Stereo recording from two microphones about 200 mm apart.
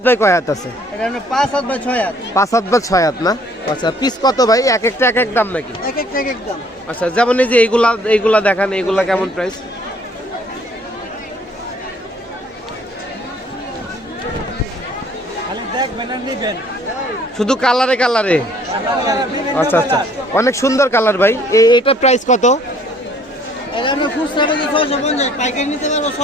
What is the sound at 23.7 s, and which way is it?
Speech, 25° left (ahead or behind).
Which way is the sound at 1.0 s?
Centre (ahead or behind).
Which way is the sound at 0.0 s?
10° left (ahead or behind).